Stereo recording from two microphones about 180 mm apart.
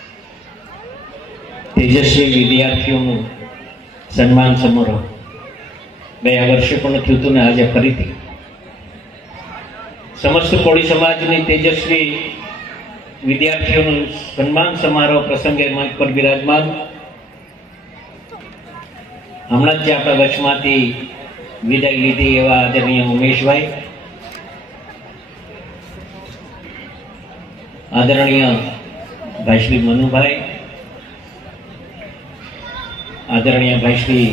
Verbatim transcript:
તેજસ્વી વિદ્યાર્થીઓનું સન્માન સમારોહ ગયા વર્ષે પણ થયું હતું ને આજે ફરીથી સમસ્ત કોળી સમાજની તેજસ્વી વિદ્યાર્થીઓનું સન્માન સમારોહ પ્રસંગે મંચ પર બિરાજમાન હમણાં જ આપણા વચમાંથી વિદાય લીધી એવા આદરણીય ઉમેશભાઈ, આદરણીય ભાઈ શ્રી મનુભાઈ, આદરણીય ભાઈ શ્રી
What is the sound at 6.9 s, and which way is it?
A man's voice, 35° left (ahead or behind).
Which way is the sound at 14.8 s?
45° left (ahead or behind).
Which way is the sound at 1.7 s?
30° left (ahead or behind).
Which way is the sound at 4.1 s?
40° left (ahead or behind).